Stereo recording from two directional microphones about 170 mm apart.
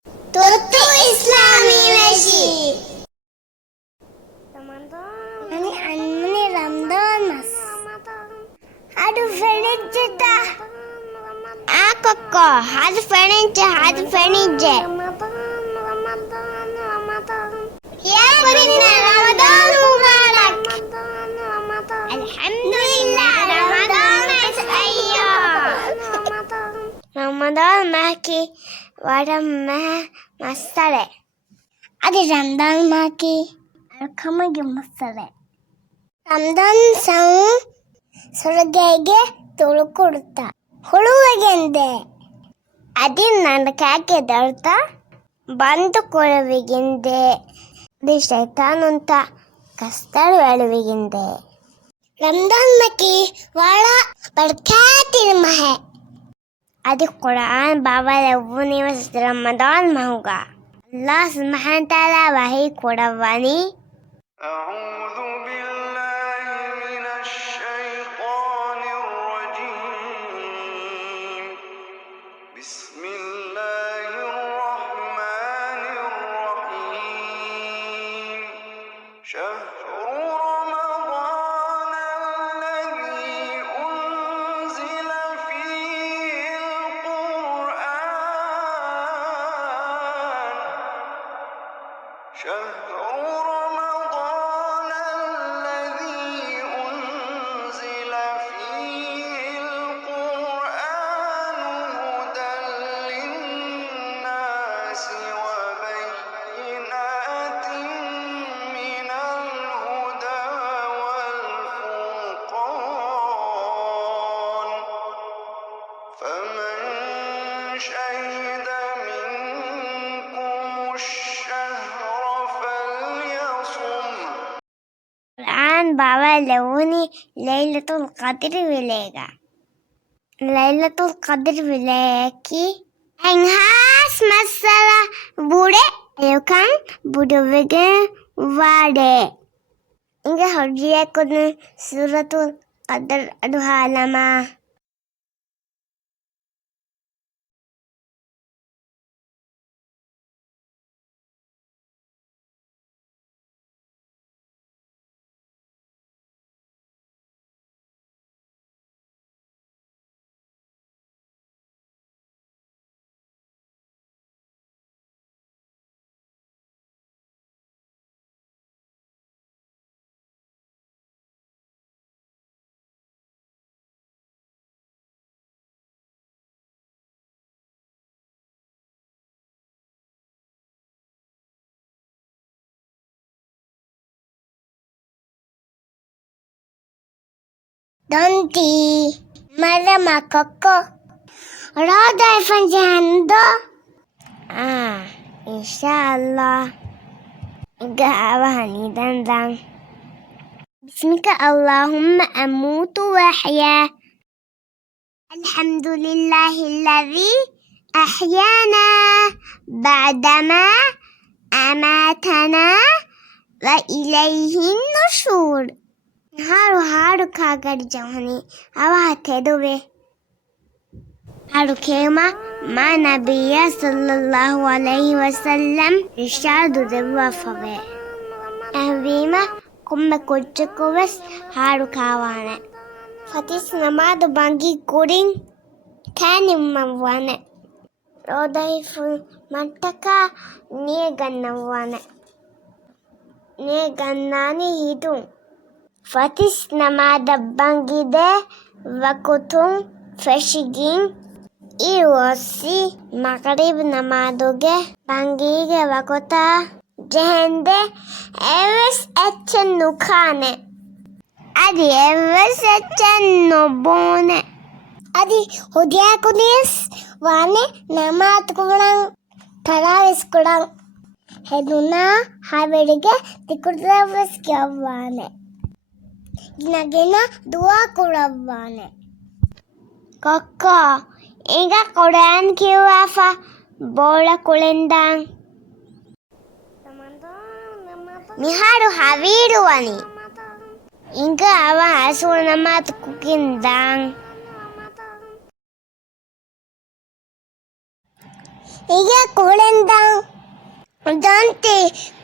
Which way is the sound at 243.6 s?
15° right (ahead or behind).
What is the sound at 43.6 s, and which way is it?
A child's voice, 10° right (ahead or behind).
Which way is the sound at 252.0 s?
20° right (ahead or behind).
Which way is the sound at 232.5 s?
Centre (ahead or behind).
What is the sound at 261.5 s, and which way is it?
A child's voice, 10° right (ahead or behind).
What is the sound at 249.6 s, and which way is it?
Speech, 5° right (ahead or behind).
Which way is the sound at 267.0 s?
20° right (ahead or behind).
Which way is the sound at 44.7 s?
20° right (ahead or behind).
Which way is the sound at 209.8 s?
15° left (ahead or behind).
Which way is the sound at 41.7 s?
20° right (ahead or behind).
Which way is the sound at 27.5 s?
10° left (ahead or behind).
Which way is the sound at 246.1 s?
25° right (ahead or behind).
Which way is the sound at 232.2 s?
5° right (ahead or behind).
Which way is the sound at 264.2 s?
20° right (ahead or behind).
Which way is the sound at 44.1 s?
5° left (ahead or behind).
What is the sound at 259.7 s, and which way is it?
A child's voice, 15° right (ahead or behind).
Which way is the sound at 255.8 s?
10° right (ahead or behind).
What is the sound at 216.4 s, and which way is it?
A child's voice, 20° right (ahead or behind).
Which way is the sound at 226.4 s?
10° right (ahead or behind).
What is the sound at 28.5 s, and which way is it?
Speech, 10° right (ahead or behind).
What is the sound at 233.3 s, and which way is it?
A child's voice, 30° right (ahead or behind).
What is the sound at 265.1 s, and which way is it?
A child's voice, 35° right (ahead or behind).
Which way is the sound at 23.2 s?
5° left (ahead or behind).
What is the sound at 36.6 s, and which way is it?
A child's voice, 25° right (ahead or behind).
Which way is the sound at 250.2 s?
25° right (ahead or behind).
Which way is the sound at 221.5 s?
Centre (ahead or behind).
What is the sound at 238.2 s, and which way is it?
Speech, 10° right (ahead or behind).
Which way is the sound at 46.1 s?
10° right (ahead or behind).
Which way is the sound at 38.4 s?
25° right (ahead or behind).